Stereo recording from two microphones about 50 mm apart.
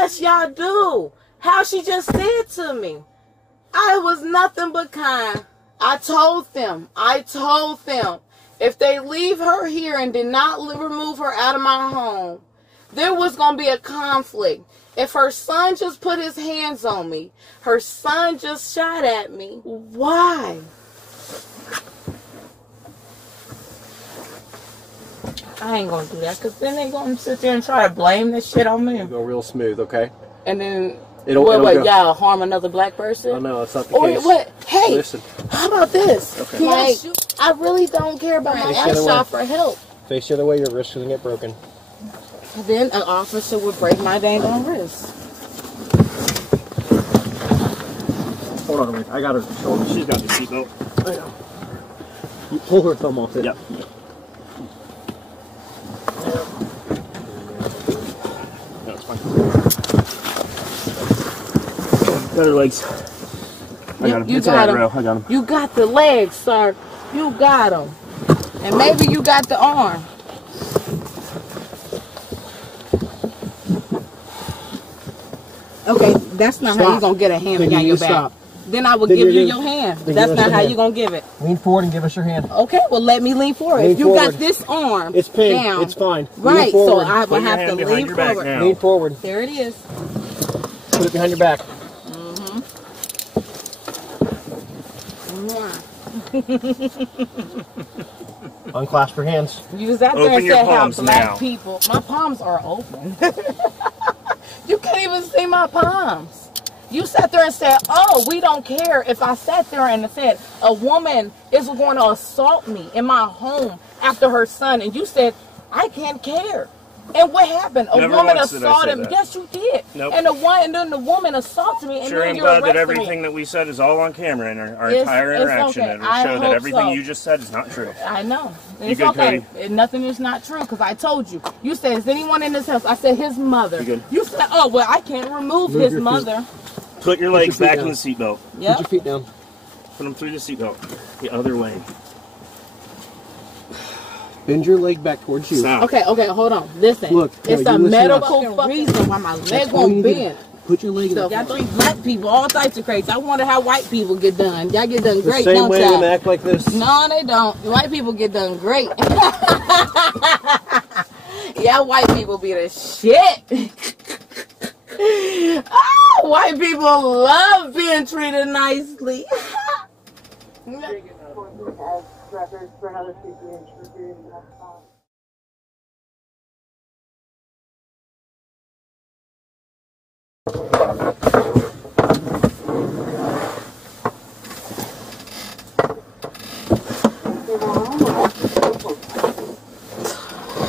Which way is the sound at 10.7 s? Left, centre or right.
Left.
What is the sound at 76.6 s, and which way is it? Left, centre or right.
Speech, left.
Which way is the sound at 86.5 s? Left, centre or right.
Left.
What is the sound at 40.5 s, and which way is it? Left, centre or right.
Speech, centre.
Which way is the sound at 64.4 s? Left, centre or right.
Left.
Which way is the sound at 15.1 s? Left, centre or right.
Left.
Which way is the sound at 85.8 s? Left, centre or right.
Left.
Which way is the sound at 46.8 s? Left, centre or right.
Centre.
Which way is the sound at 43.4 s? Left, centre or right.
Left.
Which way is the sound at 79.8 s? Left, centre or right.
Left.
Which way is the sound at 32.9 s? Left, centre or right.
Left.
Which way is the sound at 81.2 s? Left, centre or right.
Left.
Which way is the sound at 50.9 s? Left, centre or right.
Left.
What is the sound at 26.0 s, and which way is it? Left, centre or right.
Speech, centre.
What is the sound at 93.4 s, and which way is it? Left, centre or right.
Patter, centre.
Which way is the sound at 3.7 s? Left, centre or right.
Centre.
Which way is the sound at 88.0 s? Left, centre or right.
Left.